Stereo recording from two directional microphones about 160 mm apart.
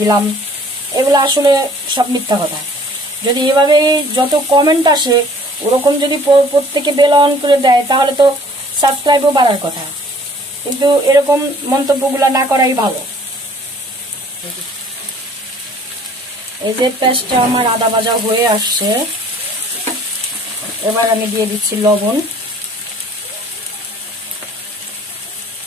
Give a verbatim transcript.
দিলাম, এগুলো আসলে সব মিথ্যা কথা। যদি এভাবে যত কমেন্ট আসে ওরকম যদি প্রত্যেকে বেল অন করে দেয় তাহলে তো সাবস্ক্রাইবও বাড়ার কথা, কিন্তু এরকম মন্তব্যগুলো না করাই ভালো। এই যে পেঁয়াজটা আমার আদা ভাজা হয়ে আসছে, এবার আমি দিয়ে দিচ্ছি লবণ।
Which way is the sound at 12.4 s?
20° right (ahead or behind).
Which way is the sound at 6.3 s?
15° right (ahead or behind).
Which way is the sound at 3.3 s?
25° right (ahead or behind).